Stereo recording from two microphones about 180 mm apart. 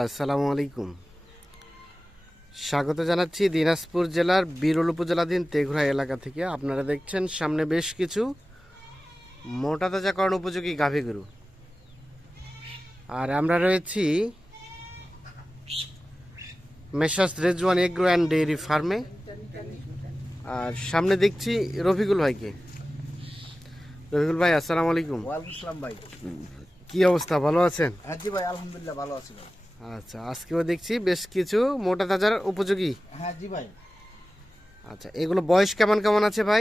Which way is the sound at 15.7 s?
35° right (ahead or behind).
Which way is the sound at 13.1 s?
5° right (ahead or behind).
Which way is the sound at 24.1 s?
Centre (ahead or behind).